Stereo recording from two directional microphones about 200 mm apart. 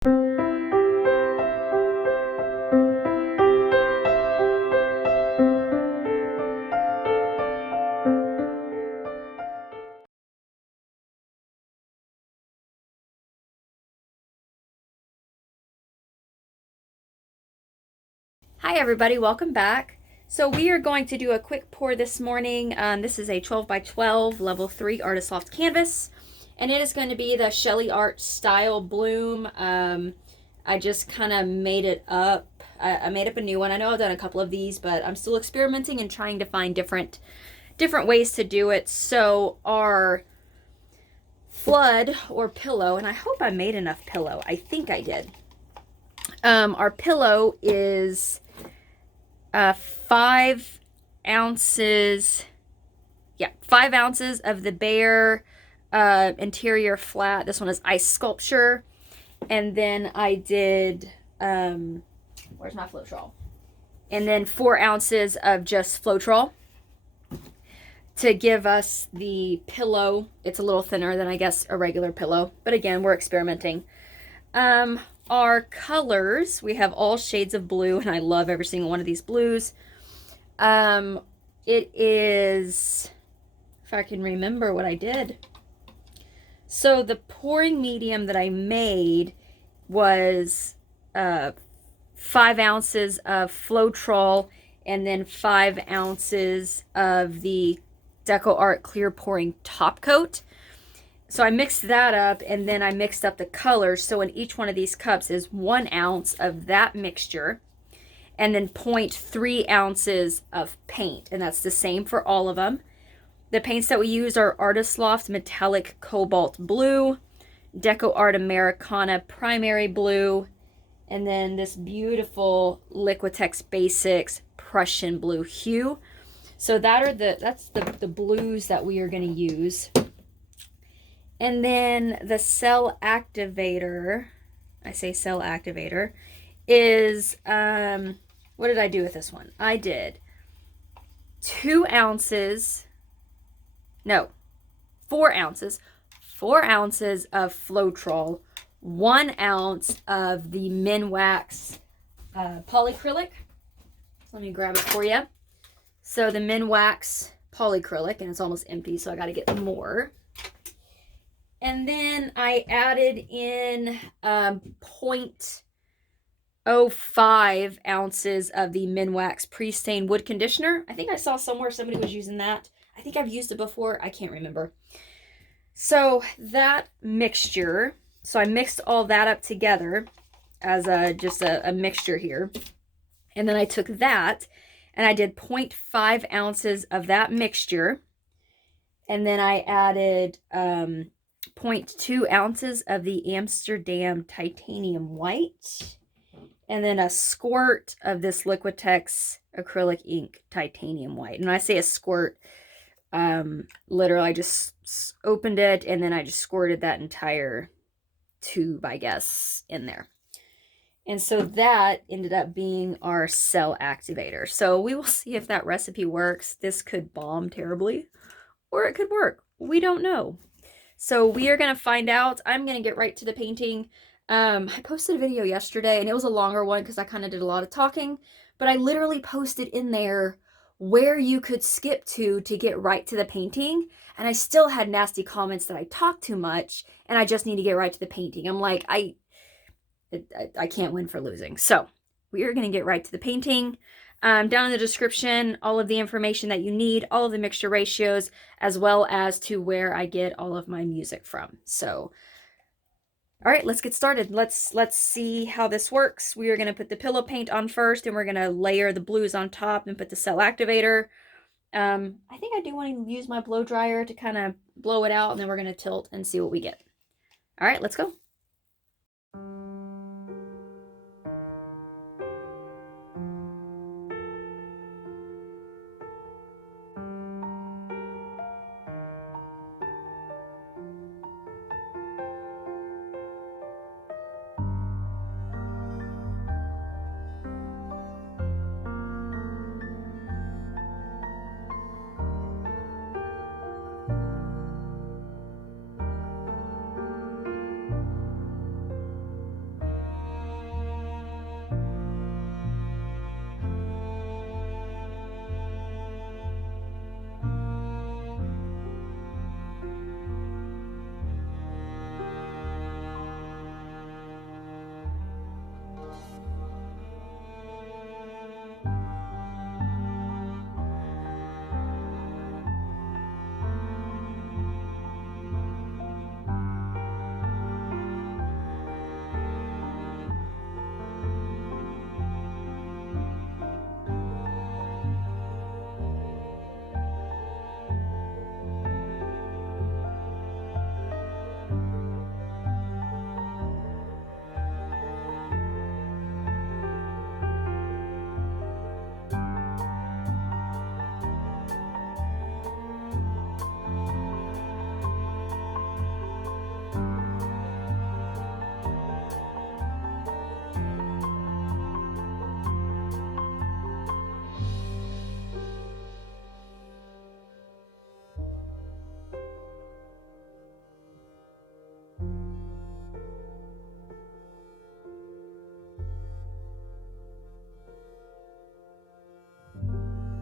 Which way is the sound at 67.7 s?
5° left (ahead or behind).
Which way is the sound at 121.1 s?
25° right (ahead or behind).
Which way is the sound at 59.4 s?
Centre (ahead or behind).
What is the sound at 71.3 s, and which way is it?
Speech, 10° right (ahead or behind).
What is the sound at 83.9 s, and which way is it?
A woman's voice, 20° right (ahead or behind).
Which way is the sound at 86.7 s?
25° right (ahead or behind).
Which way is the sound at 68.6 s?
15° right (ahead or behind).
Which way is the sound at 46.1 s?
Centre (ahead or behind).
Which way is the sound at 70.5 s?
15° right (ahead or behind).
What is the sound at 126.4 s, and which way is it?
A woman's voice, 25° right (ahead or behind).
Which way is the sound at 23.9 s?
Centre (ahead or behind).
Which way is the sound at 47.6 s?
15° right (ahead or behind).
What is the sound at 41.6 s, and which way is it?
Speech, 15° right (ahead or behind).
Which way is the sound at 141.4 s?
10° right (ahead or behind).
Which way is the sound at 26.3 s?
20° right (ahead or behind).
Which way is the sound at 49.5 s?
5° right (ahead or behind).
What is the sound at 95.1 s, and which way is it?
A woman's voice, centre (ahead or behind).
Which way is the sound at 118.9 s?
5° right (ahead or behind).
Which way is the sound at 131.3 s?
20° right (ahead or behind).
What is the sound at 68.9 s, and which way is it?
Speech, 35° right (ahead or behind).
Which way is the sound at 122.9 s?
10° right (ahead or behind).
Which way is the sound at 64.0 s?
10° right (ahead or behind).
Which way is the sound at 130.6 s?
40° right (ahead or behind).